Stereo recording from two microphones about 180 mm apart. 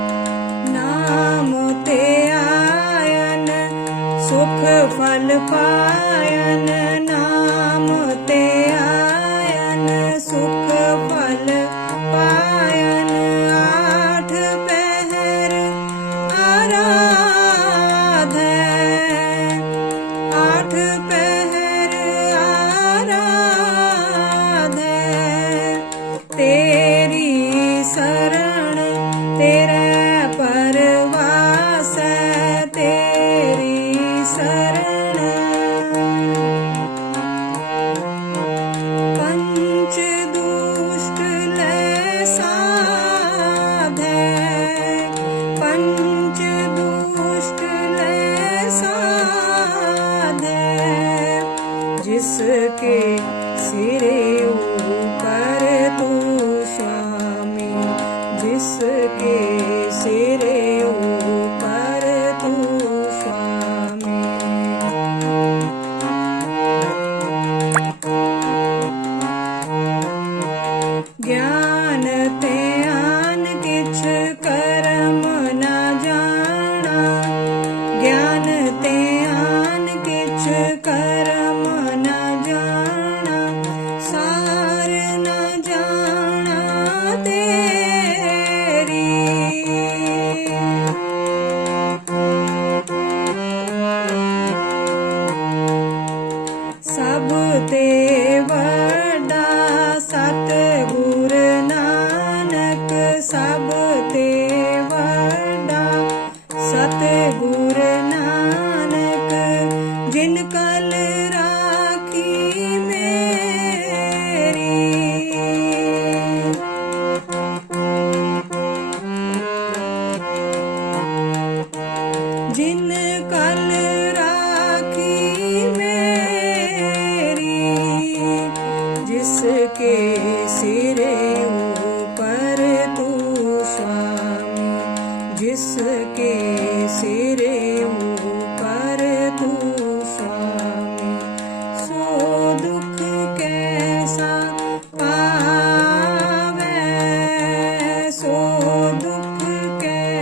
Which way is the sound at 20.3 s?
55° left (ahead or behind).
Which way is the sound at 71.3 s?
55° left (ahead or behind).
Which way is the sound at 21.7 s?
55° left (ahead or behind).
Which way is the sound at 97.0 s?
50° left (ahead or behind).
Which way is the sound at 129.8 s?
60° left (ahead or behind).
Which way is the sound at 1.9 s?
50° left (ahead or behind).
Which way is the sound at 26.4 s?
55° left (ahead or behind).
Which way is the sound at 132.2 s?
60° left (ahead or behind).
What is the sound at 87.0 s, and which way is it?
Music, 50° left (ahead or behind).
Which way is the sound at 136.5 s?
25° left (ahead or behind).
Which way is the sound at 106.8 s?
50° left (ahead or behind).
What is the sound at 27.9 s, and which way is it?
Music, 55° left (ahead or behind).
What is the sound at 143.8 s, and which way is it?
Music, 50° left (ahead or behind).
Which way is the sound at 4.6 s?
55° left (ahead or behind).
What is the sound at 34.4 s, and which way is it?
Music, 50° left (ahead or behind).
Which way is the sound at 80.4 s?
45° left (ahead or behind).